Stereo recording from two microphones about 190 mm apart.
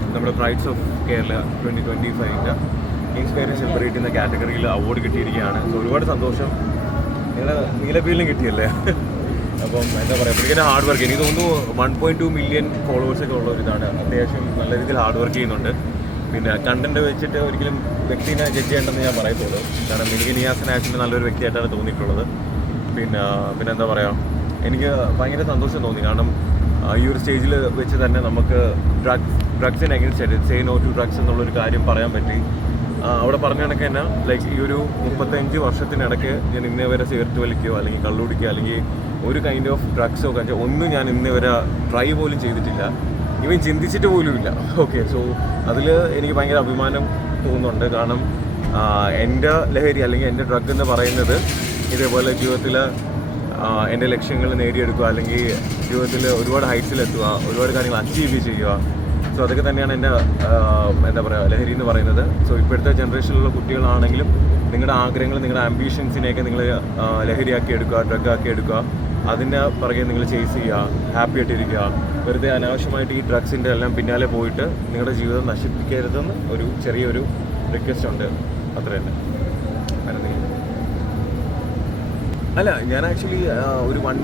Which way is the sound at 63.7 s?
20° right (ahead or behind).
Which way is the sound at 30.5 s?
20° right (ahead or behind).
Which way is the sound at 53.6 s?
10° right (ahead or behind).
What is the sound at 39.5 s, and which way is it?
Speech, 20° right (ahead or behind).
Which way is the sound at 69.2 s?
20° right (ahead or behind).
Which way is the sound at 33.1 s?
15° right (ahead or behind).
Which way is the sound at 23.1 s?
15° right (ahead or behind).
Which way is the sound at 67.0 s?
15° right (ahead or behind).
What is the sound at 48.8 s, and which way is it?
Speech, 15° right (ahead or behind).